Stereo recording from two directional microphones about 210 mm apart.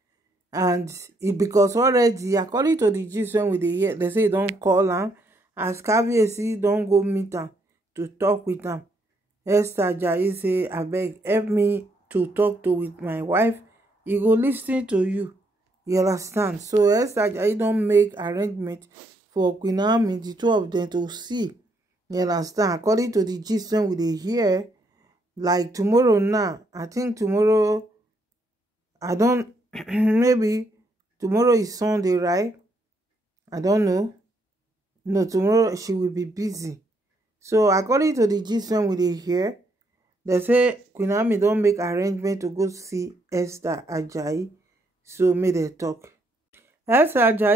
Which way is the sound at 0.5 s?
15° right (ahead or behind).